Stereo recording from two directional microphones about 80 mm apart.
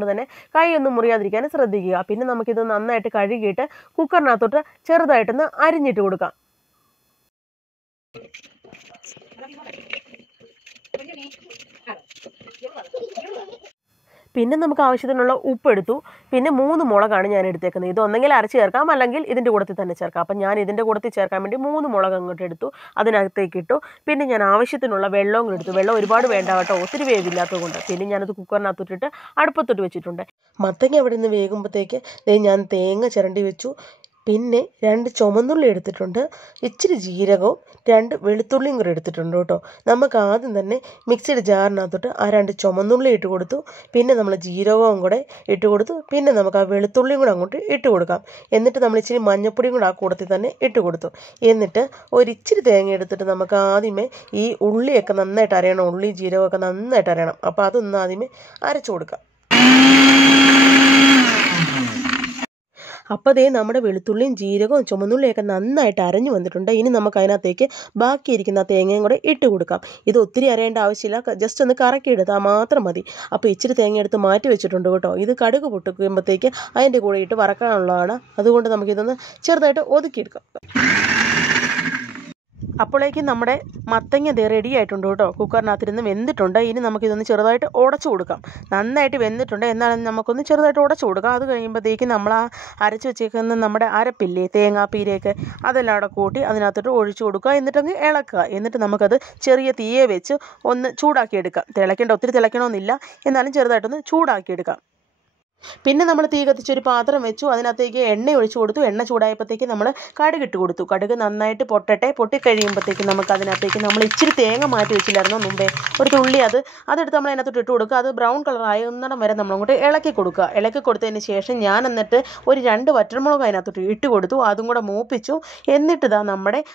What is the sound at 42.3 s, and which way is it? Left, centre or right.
Speech, right.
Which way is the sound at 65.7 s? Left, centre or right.
Right.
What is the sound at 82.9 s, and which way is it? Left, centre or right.
Speech, right.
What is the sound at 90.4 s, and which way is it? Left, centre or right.
Speech, centre.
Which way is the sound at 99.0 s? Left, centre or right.
Right.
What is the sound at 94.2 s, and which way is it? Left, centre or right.
Speech, right.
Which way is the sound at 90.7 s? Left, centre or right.
Right.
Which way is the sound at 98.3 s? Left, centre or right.
Right.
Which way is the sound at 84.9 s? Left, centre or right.
Centre.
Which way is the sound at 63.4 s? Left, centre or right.
Right.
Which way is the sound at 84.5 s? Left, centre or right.
Right.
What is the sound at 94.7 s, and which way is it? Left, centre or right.
Speech, right.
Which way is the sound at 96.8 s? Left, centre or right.
Right.